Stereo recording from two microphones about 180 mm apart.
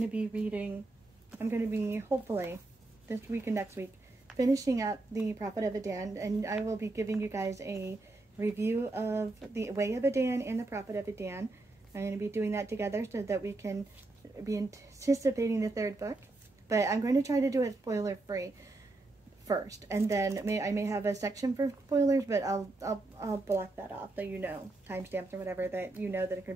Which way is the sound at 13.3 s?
15° right (ahead or behind).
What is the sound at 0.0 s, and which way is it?
A woman's voice, 5° right (ahead or behind).